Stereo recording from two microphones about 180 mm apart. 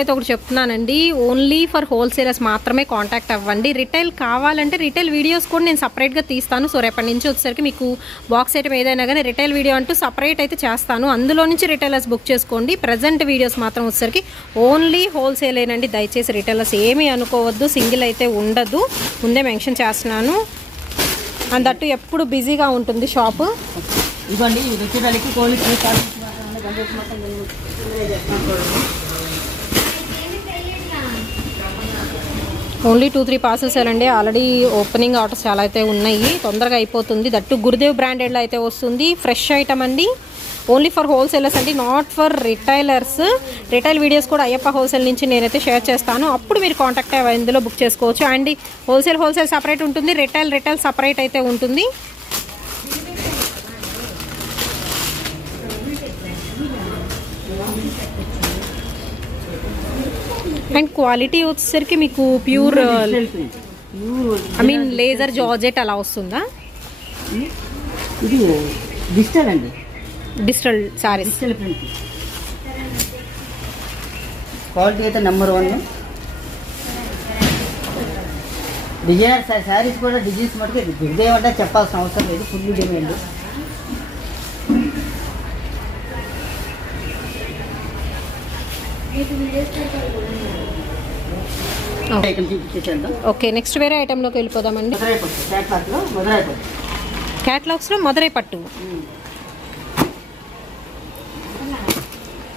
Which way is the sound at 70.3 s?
10° right (ahead or behind).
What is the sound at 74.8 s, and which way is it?
Speech, 15° left (ahead or behind).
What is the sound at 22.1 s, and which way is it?
A woman's voice, 10° right (ahead or behind).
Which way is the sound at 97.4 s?
10° right (ahead or behind).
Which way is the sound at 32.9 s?
Centre (ahead or behind).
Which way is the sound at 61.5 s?
10° right (ahead or behind).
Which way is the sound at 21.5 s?
Centre (ahead or behind).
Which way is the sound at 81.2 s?
20° left (ahead or behind).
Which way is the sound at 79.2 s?
20° left (ahead or behind).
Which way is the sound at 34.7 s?
Centre (ahead or behind).